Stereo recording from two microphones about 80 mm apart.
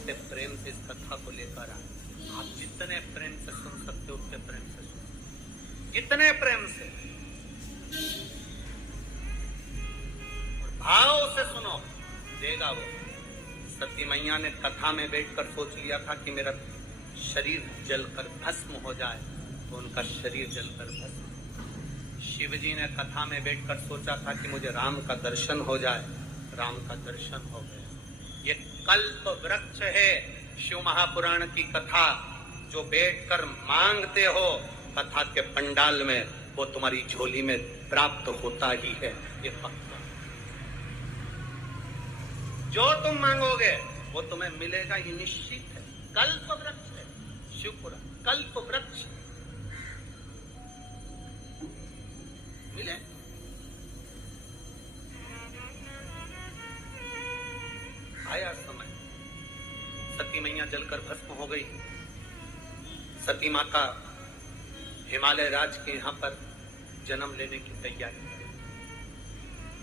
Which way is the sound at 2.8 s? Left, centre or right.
Centre.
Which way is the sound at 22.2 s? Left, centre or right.
Left.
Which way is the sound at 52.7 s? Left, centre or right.
Left.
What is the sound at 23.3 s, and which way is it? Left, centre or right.
A man's voice, left.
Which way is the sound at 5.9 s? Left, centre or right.
Centre.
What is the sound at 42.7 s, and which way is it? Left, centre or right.
A man's voice, centre.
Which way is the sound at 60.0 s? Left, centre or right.
Left.